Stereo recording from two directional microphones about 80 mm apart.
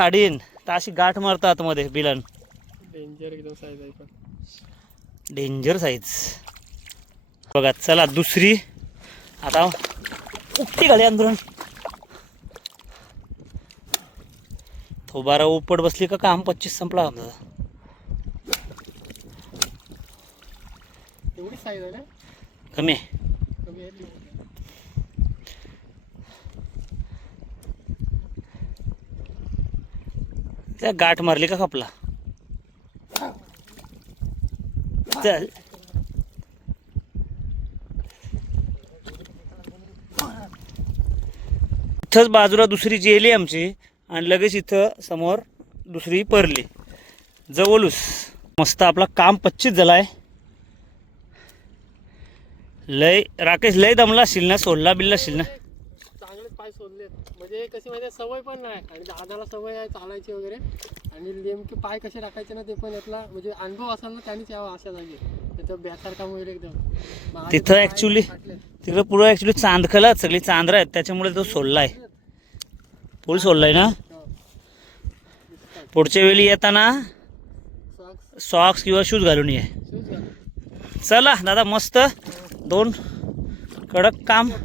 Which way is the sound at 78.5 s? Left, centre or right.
Centre.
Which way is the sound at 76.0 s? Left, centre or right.
Left.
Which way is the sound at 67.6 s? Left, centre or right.
Left.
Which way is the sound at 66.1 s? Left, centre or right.
Centre.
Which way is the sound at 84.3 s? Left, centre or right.
Left.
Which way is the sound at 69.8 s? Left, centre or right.
Left.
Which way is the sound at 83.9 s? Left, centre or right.
Left.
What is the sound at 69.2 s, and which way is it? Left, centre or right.
Speech, left.